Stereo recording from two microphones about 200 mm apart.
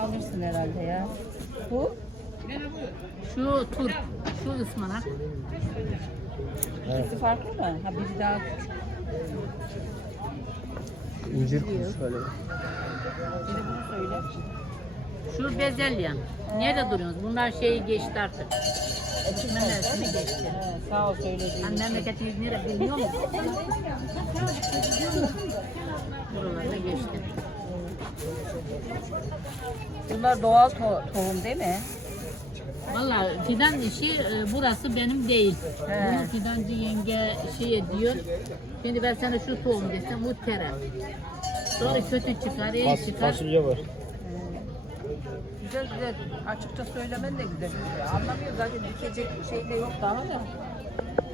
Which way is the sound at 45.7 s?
10° right (ahead or behind).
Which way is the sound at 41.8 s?
20° left (ahead or behind).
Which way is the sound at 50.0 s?
30° right (ahead or behind).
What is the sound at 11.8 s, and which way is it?
Speech, 15° right (ahead or behind).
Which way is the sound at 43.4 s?
30° right (ahead or behind).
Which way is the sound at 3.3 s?
Centre (ahead or behind).